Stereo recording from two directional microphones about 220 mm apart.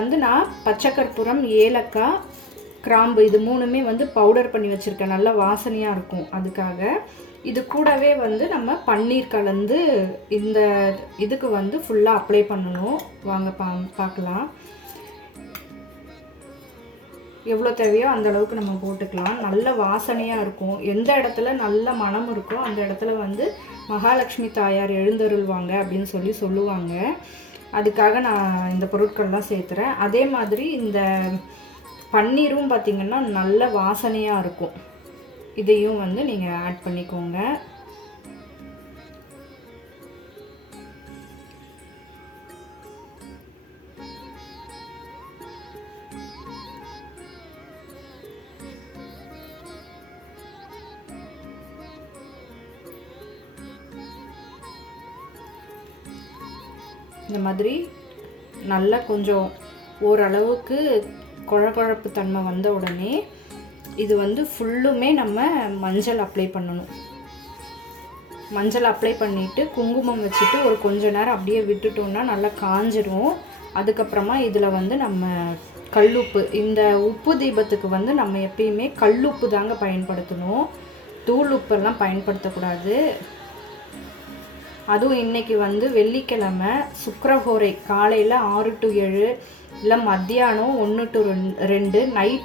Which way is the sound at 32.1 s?
35° left (ahead or behind).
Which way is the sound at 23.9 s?
40° left (ahead or behind).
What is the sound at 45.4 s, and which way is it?
Music, centre (ahead or behind).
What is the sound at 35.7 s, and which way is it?
A woman's voice, 40° left (ahead or behind).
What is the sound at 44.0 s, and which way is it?
Music, centre (ahead or behind).